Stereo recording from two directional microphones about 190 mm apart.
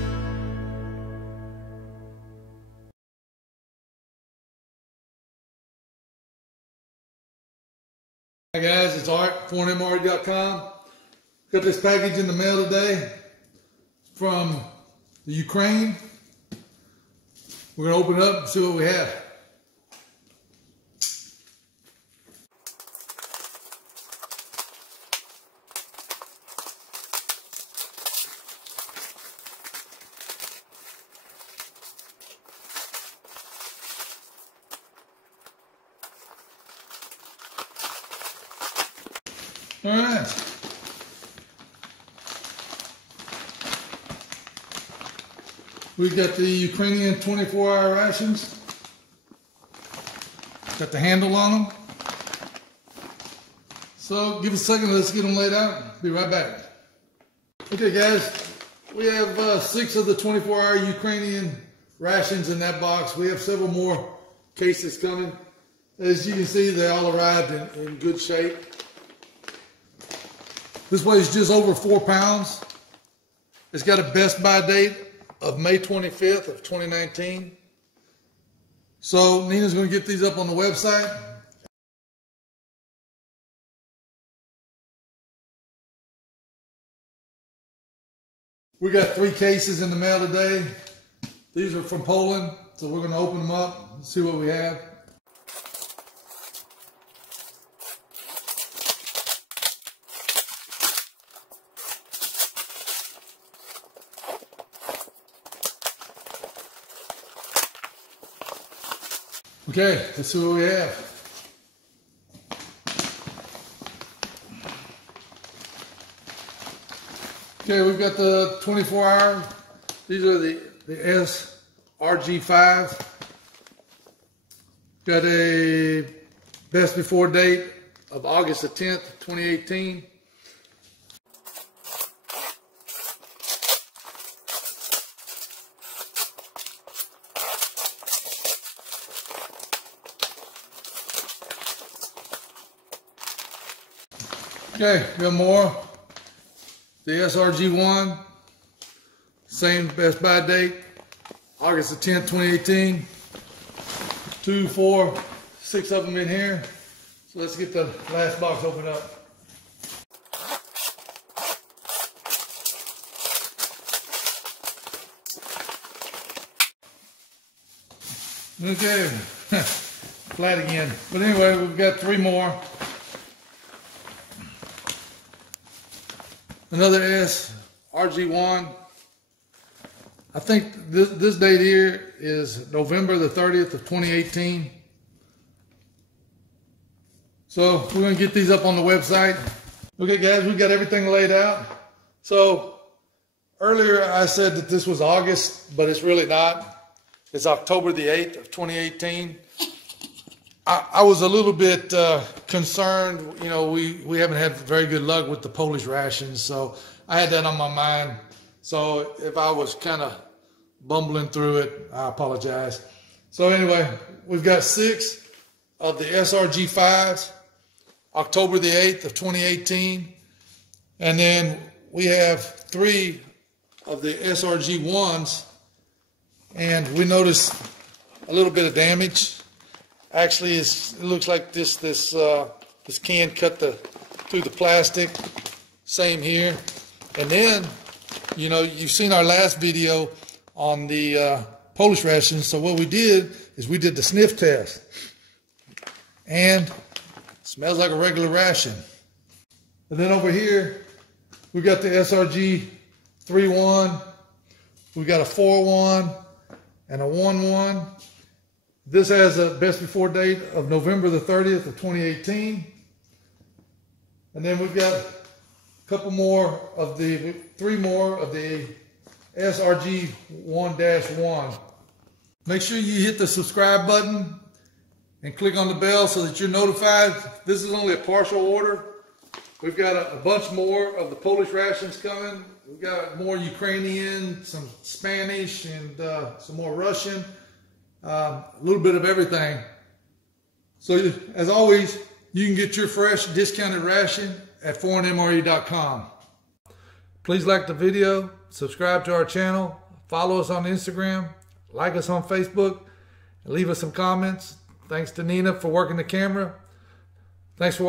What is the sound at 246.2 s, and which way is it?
A man's voice, 50° right (ahead or behind).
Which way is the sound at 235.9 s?
35° right (ahead or behind).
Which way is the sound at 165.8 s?
Centre (ahead or behind).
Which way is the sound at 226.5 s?
45° right (ahead or behind).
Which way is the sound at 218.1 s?
25° right (ahead or behind).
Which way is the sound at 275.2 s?
75° left (ahead or behind).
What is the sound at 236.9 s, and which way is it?
A man's voice, 35° right (ahead or behind).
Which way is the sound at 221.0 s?
35° right (ahead or behind).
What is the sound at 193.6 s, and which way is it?
Speech, 30° right (ahead or behind).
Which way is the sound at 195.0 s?
45° right (ahead or behind).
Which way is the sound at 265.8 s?
65° left (ahead or behind).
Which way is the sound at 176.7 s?
60° left (ahead or behind).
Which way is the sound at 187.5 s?
60° left (ahead or behind).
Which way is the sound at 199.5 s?
20° left (ahead or behind).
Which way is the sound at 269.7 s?
55° left (ahead or behind).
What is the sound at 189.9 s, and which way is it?
Speech, 35° right (ahead or behind).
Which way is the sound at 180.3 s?
55° left (ahead or behind).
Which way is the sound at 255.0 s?
45° left (ahead or behind).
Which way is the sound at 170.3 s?
45° left (ahead or behind).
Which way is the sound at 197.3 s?
15° right (ahead or behind).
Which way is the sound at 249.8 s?
65° left (ahead or behind).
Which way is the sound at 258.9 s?
50° left (ahead or behind).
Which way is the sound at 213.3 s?
45° right (ahead or behind).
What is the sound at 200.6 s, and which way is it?
A man's voice, 20° right (ahead or behind).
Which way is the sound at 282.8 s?
65° left (ahead or behind).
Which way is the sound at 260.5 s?
60° left (ahead or behind).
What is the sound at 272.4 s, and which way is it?
Speech, 70° left (ahead or behind).